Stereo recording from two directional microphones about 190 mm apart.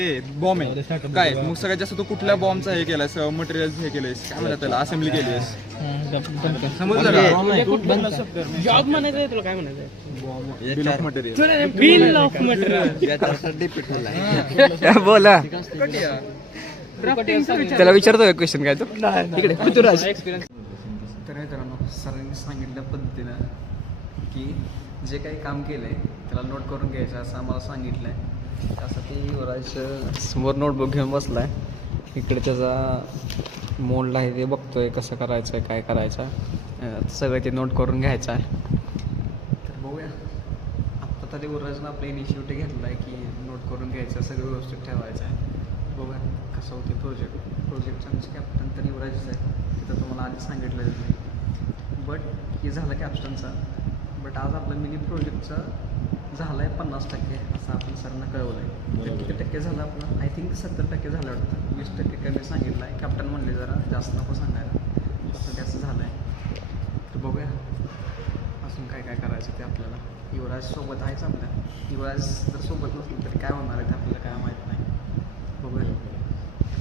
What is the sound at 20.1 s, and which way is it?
A man's voice, 45° left (ahead or behind).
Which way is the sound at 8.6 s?
40° right (ahead or behind).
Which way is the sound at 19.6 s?
30° left (ahead or behind).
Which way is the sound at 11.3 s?
50° right (ahead or behind).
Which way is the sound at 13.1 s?
50° left (ahead or behind).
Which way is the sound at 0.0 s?
Centre (ahead or behind).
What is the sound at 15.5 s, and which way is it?
Speech, 55° left (ahead or behind).